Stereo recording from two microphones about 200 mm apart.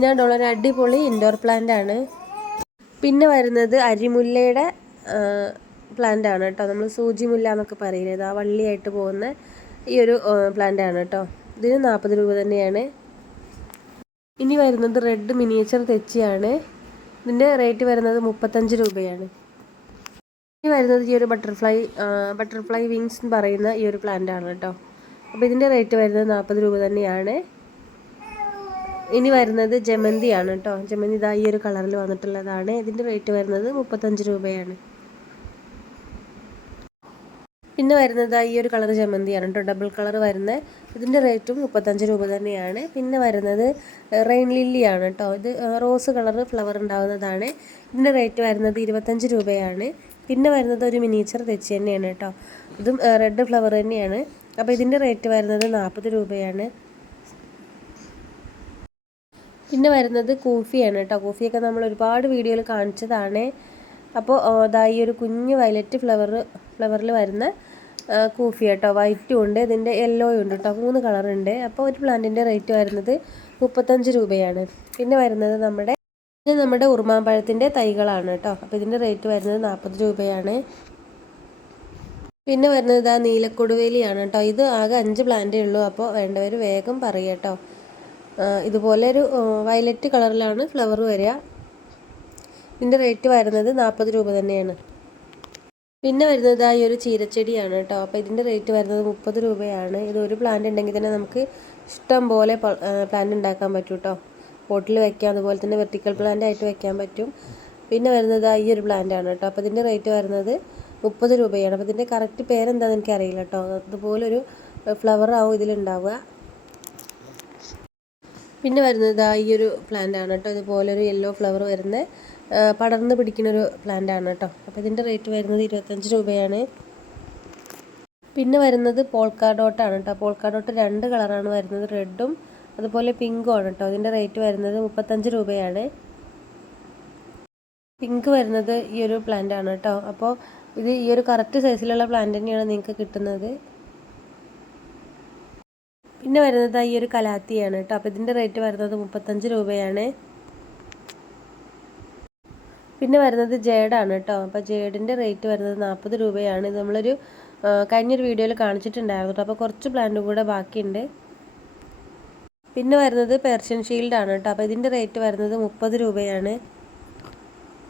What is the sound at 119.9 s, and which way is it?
Speech, 20° left (ahead or behind).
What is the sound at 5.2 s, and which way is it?
Speech, centre (ahead or behind).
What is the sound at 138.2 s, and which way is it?
Speech, 10° left (ahead or behind).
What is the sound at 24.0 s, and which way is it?
Speech, 20° left (ahead or behind).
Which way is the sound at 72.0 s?
15° left (ahead or behind).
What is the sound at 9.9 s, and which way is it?
Speech, 5° right (ahead or behind).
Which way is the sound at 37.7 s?
25° left (ahead or behind).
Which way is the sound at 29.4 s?
20° left (ahead or behind).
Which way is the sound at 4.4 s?
15° left (ahead or behind).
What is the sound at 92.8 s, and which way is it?
Speech, 15° left (ahead or behind).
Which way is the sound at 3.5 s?
Centre (ahead or behind).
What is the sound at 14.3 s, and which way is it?
Speech, 25° left (ahead or behind).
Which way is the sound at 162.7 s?
10° left (ahead or behind).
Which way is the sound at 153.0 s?
10° left (ahead or behind).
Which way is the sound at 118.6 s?
20° left (ahead or behind).